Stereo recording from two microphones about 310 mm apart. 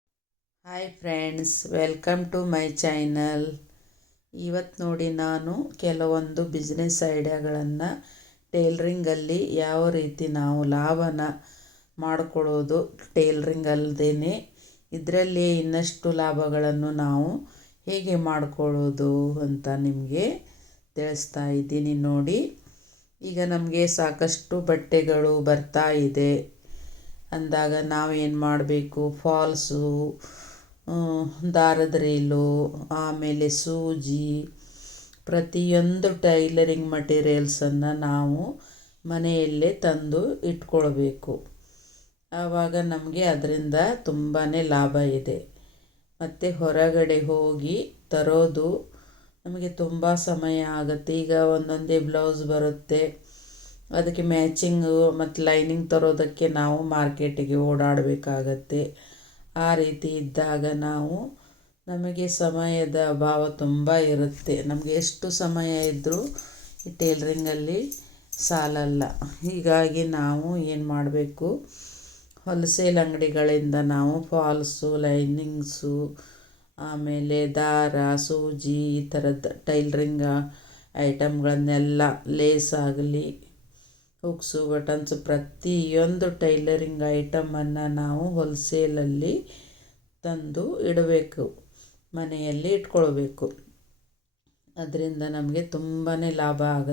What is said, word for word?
Hi friends, welcome to my channel. ಇವತ್ತು ನೋಡಿ ನಾನು ಕೆಲವೊಂದು ಬಿಸ್ನೆಸ್ ಐಡಿಯಾಗಳನ್ನು ಟೇಲರಿಂಗಲ್ಲಿ ಯಾವ ರೀತಿ ನಾವು ಲಾಭನ ಮಾಡಿಕೊಳ್ಳೋದು ಟೇಲರಿಂಗ್ ಅಲ್ಲದೇ ಇದರಲ್ಲಿ ಇನ್ನಷ್ಟು ಲಾಭಗಳನ್ನು ನಾವು ಹೇಗೆ ಮಾಡಿಕೊಳ್ಳೋದು ಅಂತ ನಿಮಗೆ ತಿಳಿಸ್ತಾ ಇದ್ದೀನಿ ನೋಡಿ. ಈಗ ನಮಗೆ ಸಾಕಷ್ಟು ಬಟ್ಟೆಗಳು ಬರ್ತಾ ಇದೆ ಅಂದಾಗ ನಾವೇನು ಮಾಡಬೇಕು, ಫಾಲ್ಸು, ದಾರದ ರೀಲು, ಆಮೇಲೆ ಸೂಜಿ, ಪ್ರತಿಯೊಂದು ಟೈಲರಿಂಗ್ ಮಟೀರಿಯಲ್ಸನ್ನು ನಾವು ಮನೆಯಲ್ಲೇ ತಂದು ಇಟ್ಕೊಳ್ಬೇಕು. ಆವಾಗ ನಮಗೆ ಅದರಿಂದ ತುಂಬಾ ಲಾಭ ಇದೆ. ಮತ್ತು ಹೊರಗಡೆ ಹೋಗಿ ತರೋದು ನಮಗೆ ತುಂಬ ಸಮಯ ಆಗುತ್ತೆ. ಈಗ ಒಂದೊಂದೇ ಬ್ಲೌಸ್ ಬರುತ್ತೆ, ಅದಕ್ಕೆ ಮ್ಯಾಚಿಂಗು ಮತ್ತು ಲೈನಿಂಗ್ ತರೋದಕ್ಕೆ ನಾವು ಮಾರ್ಕೆಟಿಗೆ ಓಡಾಡಬೇಕಾಗತ್ತೆ. ಆ ರೀತಿ ಇದ್ದಾಗ ನಾವು ನಮಗೆ ಸಮಯದ ಅಭಾವ ತುಂಬ ಇರುತ್ತೆ. ನಮಗೆ ಎಷ್ಟು ಸಮಯ ಇದ್ದರೂ ಈ ಟೇಲರಿಂಗಲ್ಲಿ ಸಾಲಲ್ಲ. ಹೀಗಾಗಿ ನಾವು ಏನು ಮಾಡಬೇಕು, ಹೋಲ್ಸೇಲ್ ಅಂಗಡಿಗಳಿಂದ ನಾವು ಫಾಲ್ಸು, ಲೈನಿಂಗ್ಸು, ಆಮೇಲೆ ದಾರ, ಸೂಜಿ, ಈ ಥರದ ಟೈಲರಿಂಗ್ ಐಟಮ್ಗಳನ್ನೆಲ್ಲ, ಲೇಸ್ ಆಗಲಿ, ಹುಕ್ಸು, ಬಟನ್ಸು, ಪ್ರತಿಯೊಂದು ಟೈಲರಿಂಗ್ ಐಟಮನ್ನು ನಾವು ಹೋಲ್ಸೇಲಲ್ಲಿ ತಂದು ಇಡಬೇಕು, ಮನೆಯಲ್ಲಿ ಇಟ್ಕೊಳ್ಬೇಕು. ಅದರಿಂದ ನಮಗೆ ತುಂಬಾ ಲಾಭ ಆಗುತ್ತೆ.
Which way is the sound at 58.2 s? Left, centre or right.
Centre.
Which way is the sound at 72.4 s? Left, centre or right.
Centre.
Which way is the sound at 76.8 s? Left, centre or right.
Centre.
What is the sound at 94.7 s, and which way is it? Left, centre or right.
Speech, centre.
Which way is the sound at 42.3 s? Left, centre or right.
Centre.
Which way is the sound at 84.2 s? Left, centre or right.
Centre.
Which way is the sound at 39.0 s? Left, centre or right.
Centre.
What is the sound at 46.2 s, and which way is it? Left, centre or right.
Speech, centre.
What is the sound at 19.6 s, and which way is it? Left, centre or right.
Speech, centre.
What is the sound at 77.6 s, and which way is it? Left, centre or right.
Speech, centre.